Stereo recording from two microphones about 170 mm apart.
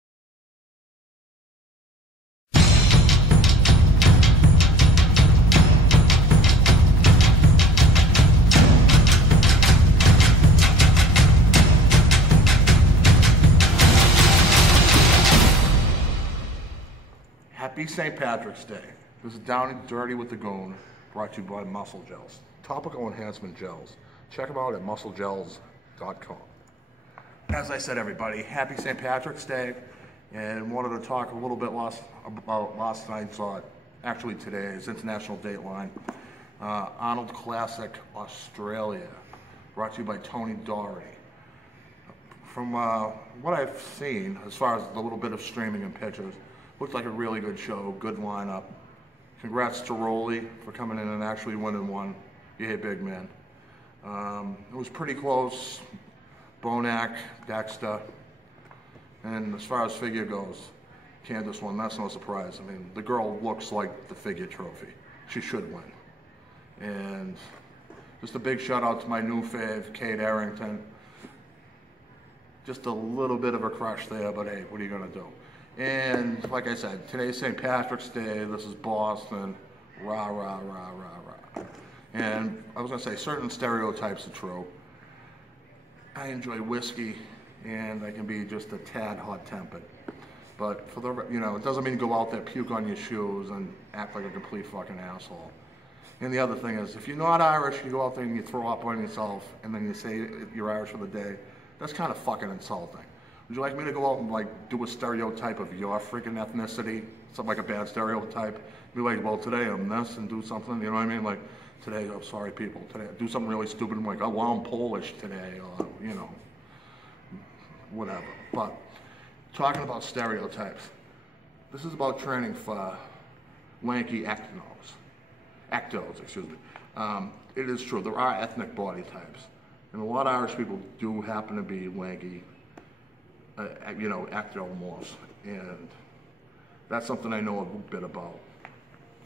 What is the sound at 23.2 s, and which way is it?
A man's voice, 5° left (ahead or behind).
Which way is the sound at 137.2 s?
5° right (ahead or behind).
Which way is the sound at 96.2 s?
Centre (ahead or behind).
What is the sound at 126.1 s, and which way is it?
A man's voice, 25° right (ahead or behind).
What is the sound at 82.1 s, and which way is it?
A man's voice, 5° right (ahead or behind).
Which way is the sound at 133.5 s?
5° right (ahead or behind).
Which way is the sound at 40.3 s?
5° right (ahead or behind).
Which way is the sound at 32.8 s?
20° left (ahead or behind).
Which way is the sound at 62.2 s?
5° right (ahead or behind).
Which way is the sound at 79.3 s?
15° right (ahead or behind).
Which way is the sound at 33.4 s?
Centre (ahead or behind).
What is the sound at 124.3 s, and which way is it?
A man's voice, 25° right (ahead or behind).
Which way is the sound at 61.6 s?
Centre (ahead or behind).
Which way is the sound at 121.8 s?
5° right (ahead or behind).